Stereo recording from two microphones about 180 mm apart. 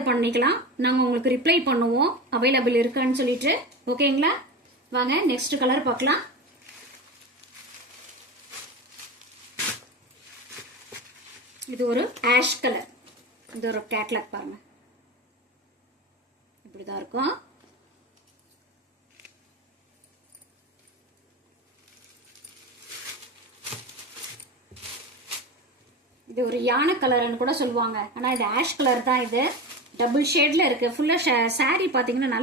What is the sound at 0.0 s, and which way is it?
A woman's voice, 70° right (ahead or behind).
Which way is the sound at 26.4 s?
70° right (ahead or behind).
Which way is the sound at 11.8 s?
65° right (ahead or behind).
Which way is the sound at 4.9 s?
80° right.